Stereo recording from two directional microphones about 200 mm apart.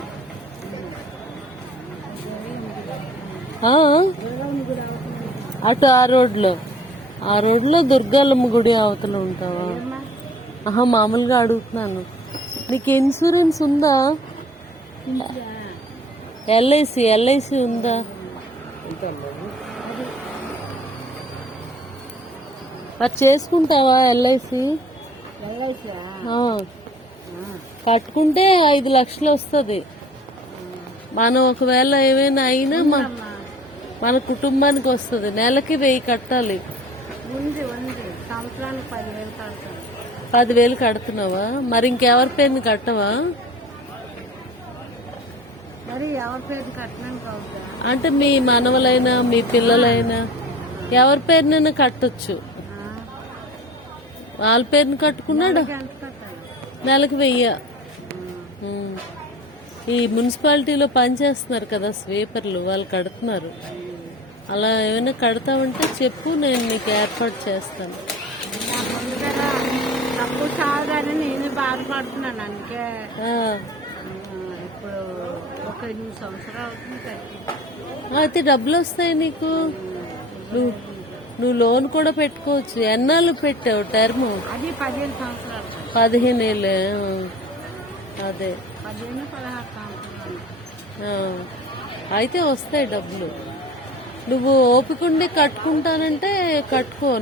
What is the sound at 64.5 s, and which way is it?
A woman's voice, 65° left (ahead or behind).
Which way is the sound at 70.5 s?
5° right (ahead or behind).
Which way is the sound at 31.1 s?
45° left (ahead or behind).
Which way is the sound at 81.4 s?
55° left (ahead or behind).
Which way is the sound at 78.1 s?
50° left (ahead or behind).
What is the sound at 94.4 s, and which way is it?
Speech, 50° left (ahead or behind).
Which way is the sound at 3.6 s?
25° left (ahead or behind).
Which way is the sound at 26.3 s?
20° left (ahead or behind).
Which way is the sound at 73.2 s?
50° left (ahead or behind).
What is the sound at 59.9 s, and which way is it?
A woman's voice, 70° left (ahead or behind).